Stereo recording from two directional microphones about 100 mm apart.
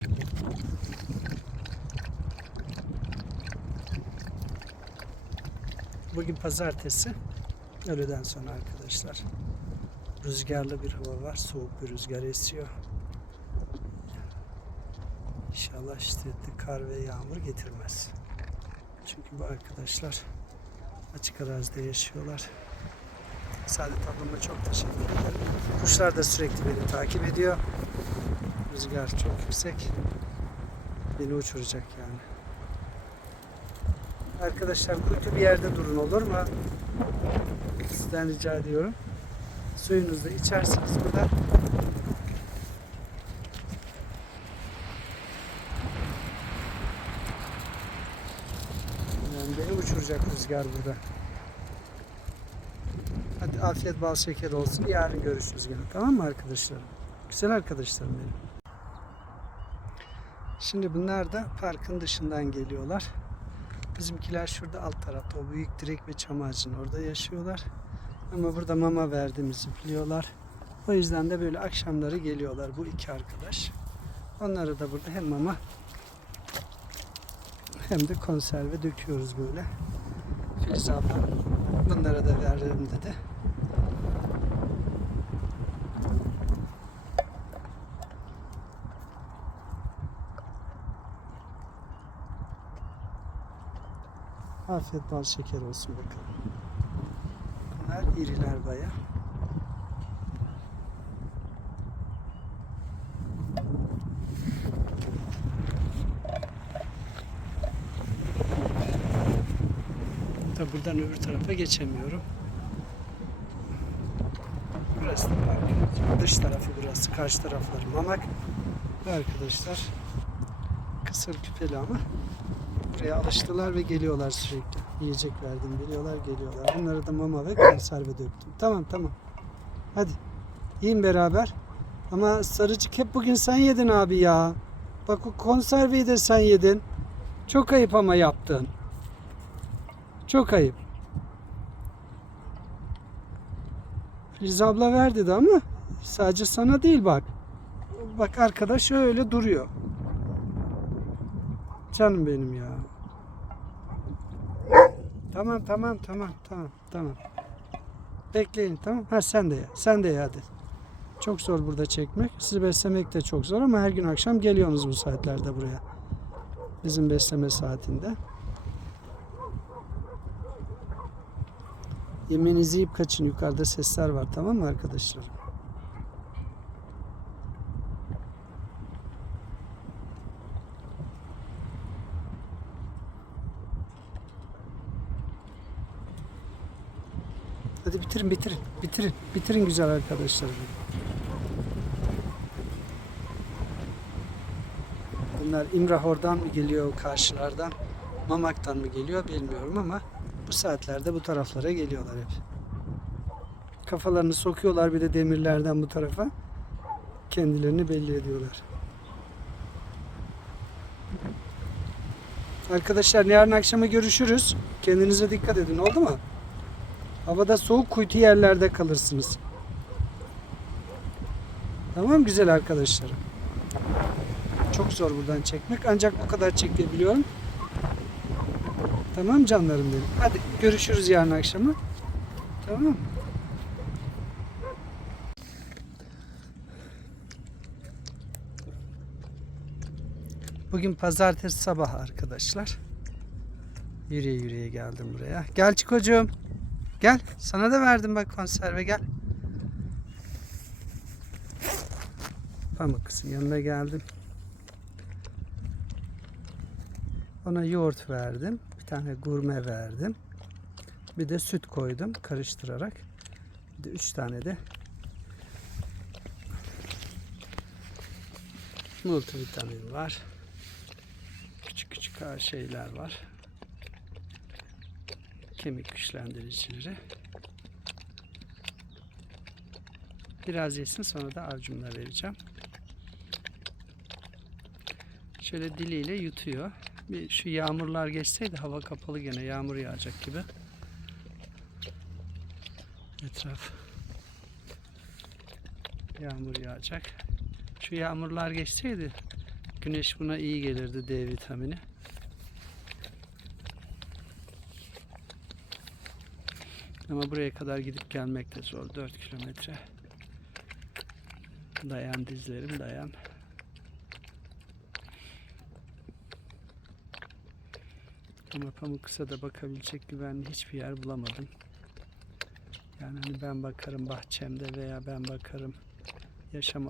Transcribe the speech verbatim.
Bugün pazartesi. Öğleden sonra arkadaşlar. Rüzgarlı bir hava var. Soğuk bir rüzgar esiyor. İnşallah şiddetli kar ve yağmur getirmez. Çünkü bu arkadaşlar açık arazide yaşıyorlar. Saadet ablama çok teşekkür ederim. Kuşlar da sürekli beni takip ediyor. Rüzgar çok yüksek. Beni uçuracak yani. Arkadaşlar kuytu bir yerde durun, olur mu? Sizden rica ediyorum. Suyunuzu da içersiniz burada. Yani beni uçuracak rüzgar burada. Hadi afiyet bal şeker olsun. Yarın görüşürüz gene. Tamam mı arkadaşlarım? Güzel arkadaşlarım benim. Şimdi bunlar da parkın dışından geliyorlar. Bizimkiler şurada alt tarafta, o büyük direk ve çam ağacının orada yaşıyorlar. Ama burada mama verdiğimizi biliyorlar. O yüzden de böyle akşamları geliyorlar bu iki arkadaş. Onları da burada hem mama hem de konserve döküyoruz böyle. Filiz abla bunlara da verelim dedi. Afiyet bal şeker olsun bakalım. Bunlar iriler baya. Tabi buradan öbür tarafa geçemiyorum. Burası da park. Dış tarafı burası. Karşı tarafları mamak. Ve arkadaşlar kısır küpeli ama buraya alıştılar ve geliyorlar sürekli. Yiyecek verdim, biliyorlar, geliyorlar. Bunları da mama ve konserve döktüm. Tamam tamam. Hadi. Yiyin beraber. Ama sarıcık hep bugün sen yedin abi ya. Bak o konserveyi de sen yedin. Çok ayıp ama yaptın. Çok ayıp. Filiz abla ver dedi ama sadece sana değil bak. Bak arkadaş öyle duruyor. Canım benim ya. Tamam tamam tamam tamam tamam. Bekleyin tamam. Ha sen de ya. Sen de ya hadi. Çok zor burada çekmek. Sizi beslemek de çok zor ama her gün akşam geliyorsunuz bu saatlerde buraya. Bizim besleme saatinde. Yemeğinizi yiyip kaçın. Yukarıda sesler var, tamam mı arkadaşlar? Hadi bitirin, bitirin, bitirin, bitirin güzel arkadaşlar. Bunlar İmrahor'dan mı geliyor, karşılardan, Mamak'tan mı geliyor bilmiyorum ama bu saatlerde bu taraflara geliyorlar hep. Kafalarını sokuyorlar bir de demirlerden bu tarafa. Kendilerini belli ediyorlar. Arkadaşlar yarın akşama görüşürüz. Kendinize dikkat edin, oldu mu? Havada soğuk, kuytu yerlerde kalırsınız. Tamam güzel arkadaşlarım. Çok zor buradan çekmek. Ancak bu kadar çekebiliyorum. Tamam canlarım benim. Hadi görüşürüz yarın akşama. Tamam. Bugün pazartesi sabahı arkadaşlar. Yürüye yürüye geldim buraya. Gel Çikocuğum. Gel. Sana da verdim bak konserve, gel. Pamuk kızım yanına geldim. Ona yoğurt verdim. Bir tane gurme verdim. Bir de süt koydum karıştırarak. Bir de üç tane de multivitamin var. Küçük küçük şeyler var. Kemik güçlendiricileri. Biraz yesin, sonra da avcumla vereceğim. Şöyle diliyle yutuyor. Bir şu yağmurlar geçseydi, hava kapalı, gene yağmur yağacak gibi. Etraf yağmur yağacak. Şu yağmurlar geçseydi güneş buna iyi gelirdi, D vitamini. Ama buraya kadar gidip gelmek de zor. dört kilometre. Dayan dizlerim, dayan. Ama Pamuk'sa da bakabilecek güvenli hiçbir yer bulamadım. Yani hani ben bakarım bahçemde veya ben bakarım yaşam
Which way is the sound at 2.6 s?
5° right (ahead or behind).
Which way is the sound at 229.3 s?
10° right (ahead or behind).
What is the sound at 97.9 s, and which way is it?
Speech, 20° right (ahead or behind).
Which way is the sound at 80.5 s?
10° right (ahead or behind).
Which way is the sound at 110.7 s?
Centre (ahead or behind).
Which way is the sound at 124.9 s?
25° right (ahead or behind).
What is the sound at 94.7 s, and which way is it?
Speech, 45° right (ahead or behind).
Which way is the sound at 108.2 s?
Centre (ahead or behind).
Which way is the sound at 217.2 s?
20° right (ahead or behind).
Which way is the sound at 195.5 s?
20° right (ahead or behind).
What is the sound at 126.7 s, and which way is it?
Speech, 25° right (ahead or behind).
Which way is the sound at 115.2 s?
Centre (ahead or behind).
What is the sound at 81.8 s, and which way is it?
Speech, centre (ahead or behind).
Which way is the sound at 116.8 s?
25° left (ahead or behind).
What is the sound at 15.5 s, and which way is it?
Speech, 20° left (ahead or behind).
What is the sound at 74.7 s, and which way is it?
Speech, 15° right (ahead or behind).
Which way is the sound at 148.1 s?
Centre (ahead or behind).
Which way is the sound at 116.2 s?
25° left (ahead or behind).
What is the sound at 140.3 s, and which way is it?
Speech, 20° right (ahead or behind).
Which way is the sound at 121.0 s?
Centre (ahead or behind).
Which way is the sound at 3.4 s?
5° right (ahead or behind).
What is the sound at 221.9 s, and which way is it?
Speech, 15° right (ahead or behind).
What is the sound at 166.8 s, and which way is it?
Speech, 25° right (ahead or behind).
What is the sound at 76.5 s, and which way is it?
Rowboat, 35° right (ahead or behind).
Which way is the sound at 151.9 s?
25° left (ahead or behind).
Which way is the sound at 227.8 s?
Centre (ahead or behind).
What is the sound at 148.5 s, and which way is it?
Speech, 25° left (ahead or behind).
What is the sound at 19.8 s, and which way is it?
Speech, 20° left (ahead or behind).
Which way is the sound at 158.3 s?
15° right (ahead or behind).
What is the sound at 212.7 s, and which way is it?
Speech, 15° right (ahead or behind).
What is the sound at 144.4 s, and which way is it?
Speech, 20° right (ahead or behind).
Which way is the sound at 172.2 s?
30° right (ahead or behind).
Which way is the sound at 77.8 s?
5° right (ahead or behind).